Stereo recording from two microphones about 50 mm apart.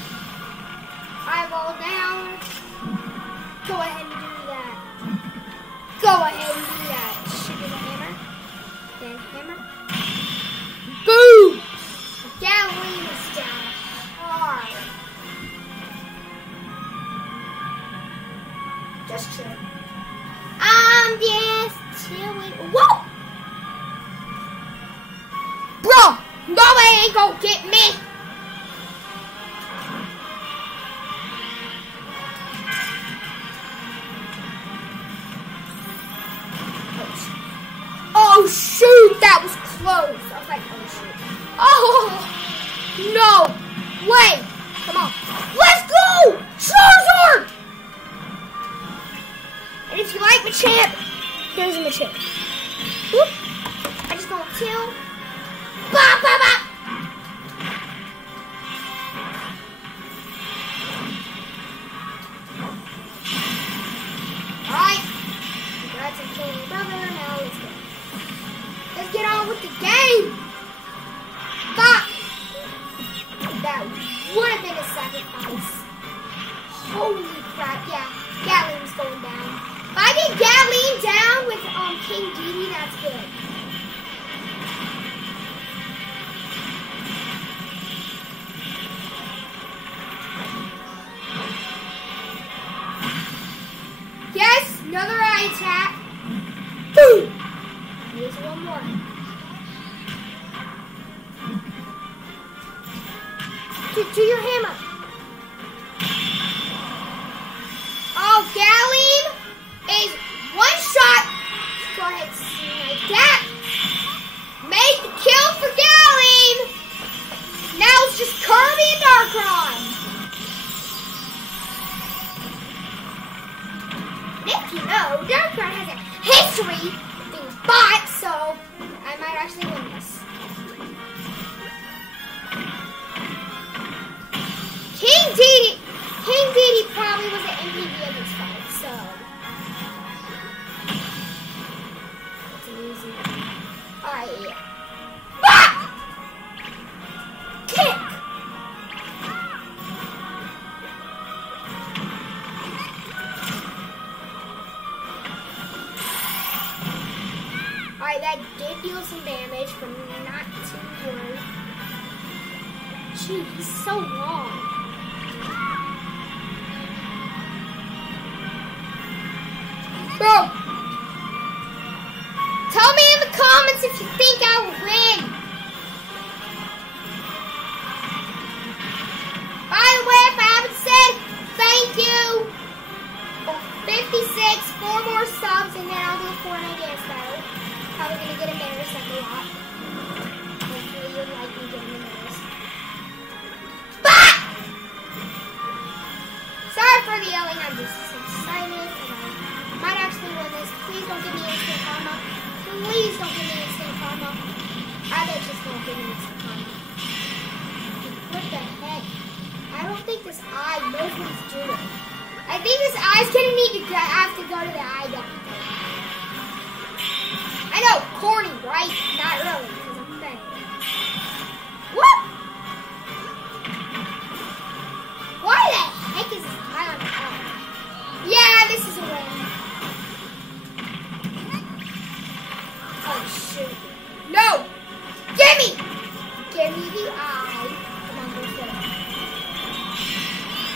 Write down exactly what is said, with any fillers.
Eyeball down. Go ahead and do that. Go ahead and do that. Shoot with a hammer. Then hammer. Boom! Gasoline is down hard. Just chill. I'm just chilling. Whoa! Bro, nobody ain't gonna get me. Oh shoot, that was close. I was like, oh shoot. Oh no! Wait! Come on. Let's go! Charizard! And if you like Machamp, here's a Machamp. Whoop. I just gonna kill. Bop, bop, bop. Alright. Congrats on killing your brother. Now let's go. Let's get on with the game. Bop. That would have been a sacrifice. Holy crap. Yeah. Gatlin's going down. If I get Gatlin down with um King Dedede, that's good. Yes, another eye attack. Boom. Here's one more. Do, do your hammer. Oh, Gatlin is one shot. Go ahead, see like that. Made the kill for Gatlin. Now it's just Kirby and Darkrai. And if you know, Darkrai has a history of being bought, so I might actually win this. King Dedede, King Dedede probably was an M V P in this fight, so it's an easy one. Alright, yeah. Ah! Kick! Alright, that did deal some damage, but not too good. Gee, he's so long. Bro, tell me in the comments if you think I will win. By the way, if I haven't said thank you for fifty-six, four more subs, and then I'll do a Fortnite dance battle. Probably gonna get embarrassed like a lot. Hopefully you'll like me getting embarrassed. Bah! Sorry for the yelling, I'm just excited. Might actually win this. Please don't give me instant karma. Please don't give me instant karma. I bet just don't give me instant karma. What the heck? I don't think this eye knows what it's doing. I think this eye's gonna need to go, have to go to the eye doctor. I know, corny, right? Not really, because I'm fat. What? Why the heck is this eye on the eye? Yeah, this is a win. Oh shoot. No! Gimme! Give me the eye. Come on, let's go.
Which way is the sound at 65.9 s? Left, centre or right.
Centre.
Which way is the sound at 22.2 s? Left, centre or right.
Centre.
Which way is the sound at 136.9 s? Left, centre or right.
Centre.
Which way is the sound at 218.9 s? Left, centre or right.
Centre.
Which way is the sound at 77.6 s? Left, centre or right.
Centre.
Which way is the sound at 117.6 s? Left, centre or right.
Centre.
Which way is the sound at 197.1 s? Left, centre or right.
Centre.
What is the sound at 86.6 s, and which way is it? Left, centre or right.
Music, centre.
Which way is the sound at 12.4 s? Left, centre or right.
Left.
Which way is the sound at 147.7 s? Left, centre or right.
Centre.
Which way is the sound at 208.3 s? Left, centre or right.
Centre.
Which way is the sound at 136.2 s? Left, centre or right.
Centre.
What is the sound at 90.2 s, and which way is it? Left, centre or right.
Music, centre.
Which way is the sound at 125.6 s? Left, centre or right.
Centre.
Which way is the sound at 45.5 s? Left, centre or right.
Right.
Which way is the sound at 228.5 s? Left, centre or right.
Centre.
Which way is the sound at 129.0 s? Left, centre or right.
Centre.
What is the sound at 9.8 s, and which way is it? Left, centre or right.
Smash, centre.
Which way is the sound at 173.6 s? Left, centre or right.
Centre.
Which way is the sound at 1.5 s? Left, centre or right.
Centre.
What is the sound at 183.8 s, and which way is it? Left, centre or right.
Child singing, centre.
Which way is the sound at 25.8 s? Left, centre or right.
Right.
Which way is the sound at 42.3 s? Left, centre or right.
Centre.